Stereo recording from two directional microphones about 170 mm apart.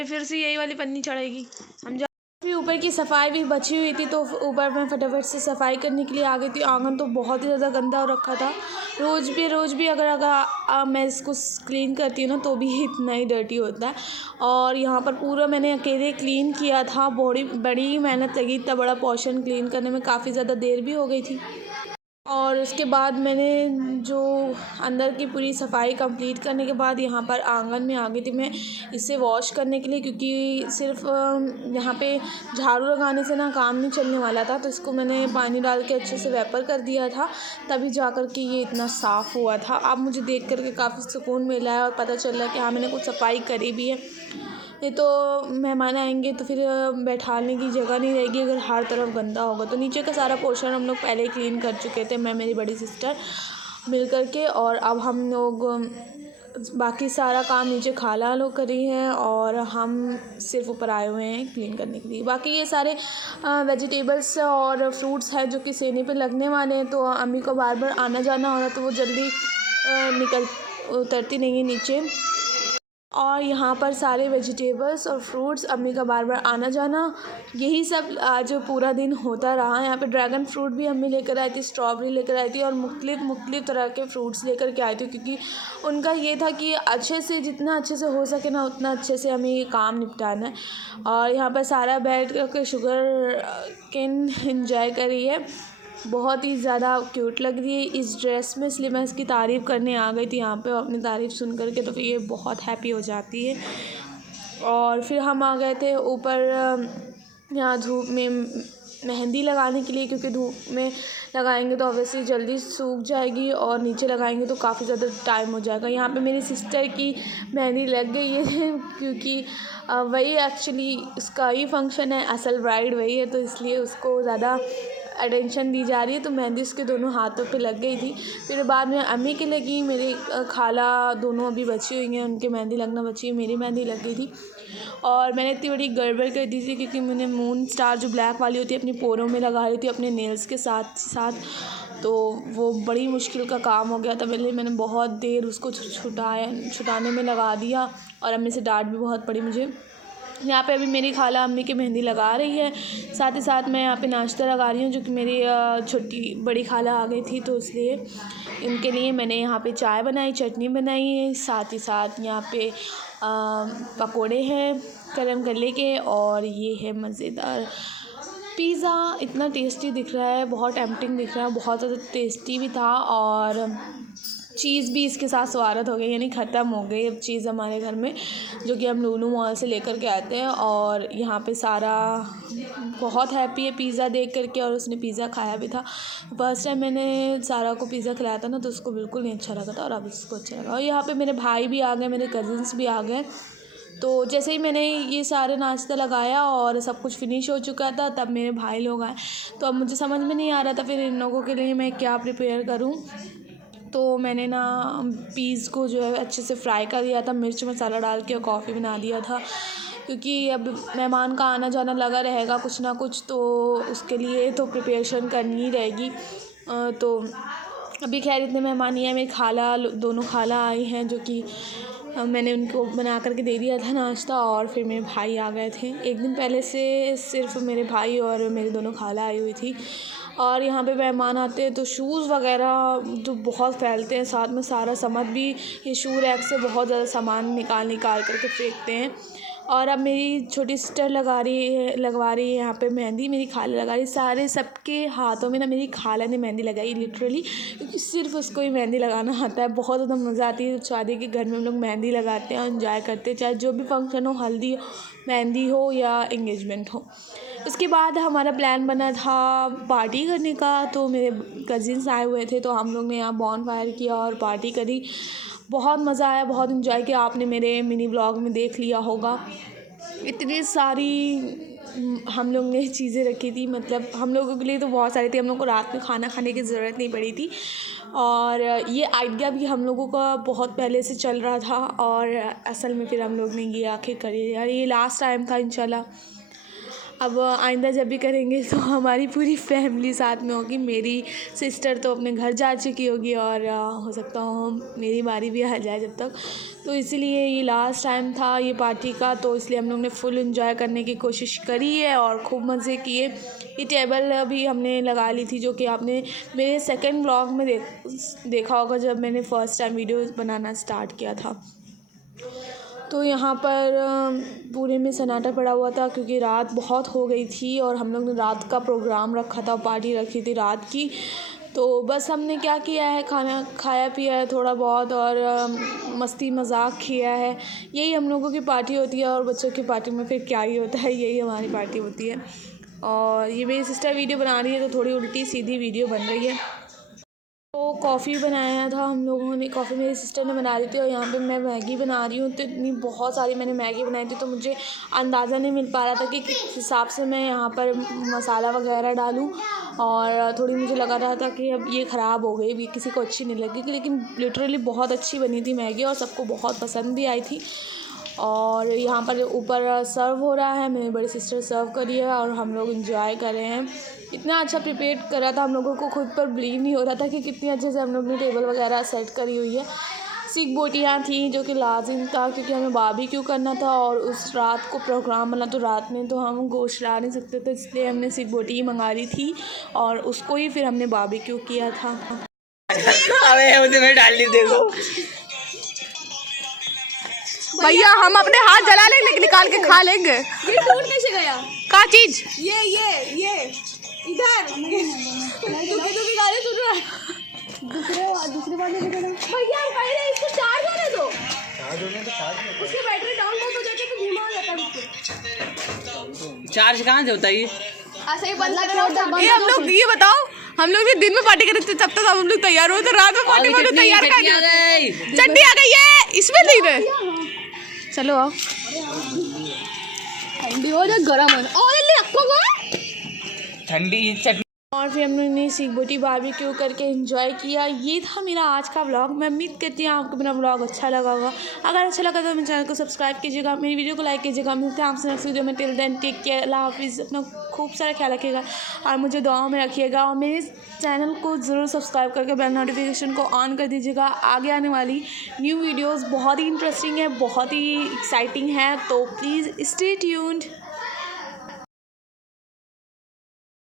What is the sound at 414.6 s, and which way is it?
Speech, 60° left (ahead or behind).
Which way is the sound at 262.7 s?
35° right (ahead or behind).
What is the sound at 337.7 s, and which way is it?
A woman's voice, 40° right (ahead or behind).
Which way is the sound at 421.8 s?
45° right (ahead or behind).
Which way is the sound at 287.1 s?
45° right (ahead or behind).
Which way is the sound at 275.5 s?
40° right (ahead or behind).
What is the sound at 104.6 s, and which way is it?
A woman's voice, 40° right (ahead or behind).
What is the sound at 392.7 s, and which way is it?
A woman's voice, 20° left (ahead or behind).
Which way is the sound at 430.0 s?
45° right (ahead or behind).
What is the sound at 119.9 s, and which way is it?
A woman's voice, 25° right (ahead or behind).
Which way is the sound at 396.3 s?
25° left (ahead or behind).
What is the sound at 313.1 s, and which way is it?
A woman's voice, 25° right (ahead or behind).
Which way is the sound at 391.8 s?
Centre (ahead or behind).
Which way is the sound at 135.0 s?
35° right (ahead or behind).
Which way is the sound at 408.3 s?
Centre (ahead or behind).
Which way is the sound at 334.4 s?
45° right (ahead or behind).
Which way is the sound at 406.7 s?
70° left (ahead or behind).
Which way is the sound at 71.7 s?
30° right (ahead or behind).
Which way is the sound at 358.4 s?
30° right (ahead or behind).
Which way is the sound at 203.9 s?
45° right (ahead or behind).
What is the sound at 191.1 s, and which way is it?
Speech, 35° right (ahead or behind).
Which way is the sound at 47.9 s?
40° right (ahead or behind).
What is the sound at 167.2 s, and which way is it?
A woman's voice, 40° right (ahead or behind).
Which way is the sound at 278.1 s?
35° right (ahead or behind).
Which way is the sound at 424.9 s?
35° right (ahead or behind).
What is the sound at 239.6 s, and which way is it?
A woman's voice, 35° right (ahead or behind).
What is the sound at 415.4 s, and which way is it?
A woman's voice, 5° right (ahead or behind).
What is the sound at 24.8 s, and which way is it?
A woman's voice, 35° right (ahead or behind).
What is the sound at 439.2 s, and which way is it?
A woman's voice, 45° right (ahead or behind).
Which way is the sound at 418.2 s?
Centre (ahead or behind).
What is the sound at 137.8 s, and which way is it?
Speech, 45° right (ahead or behind).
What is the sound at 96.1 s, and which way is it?
A woman's voice, 25° right (ahead or behind).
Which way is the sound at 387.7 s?
20° left (ahead or behind).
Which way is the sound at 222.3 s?
45° right (ahead or behind).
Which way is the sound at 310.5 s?
50° right (ahead or behind).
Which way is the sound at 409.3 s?
15° right (ahead or behind).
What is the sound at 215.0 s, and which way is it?
Speech, 35° right (ahead or behind).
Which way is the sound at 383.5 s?
90° left.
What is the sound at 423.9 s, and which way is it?
Speech, 35° left (ahead or behind).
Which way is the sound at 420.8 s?
30° right (ahead or behind).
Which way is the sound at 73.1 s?
40° right (ahead or behind).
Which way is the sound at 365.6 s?
20° right (ahead or behind).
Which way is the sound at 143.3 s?
35° right (ahead or behind).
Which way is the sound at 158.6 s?
35° right (ahead or behind).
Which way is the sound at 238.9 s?
45° right (ahead or behind).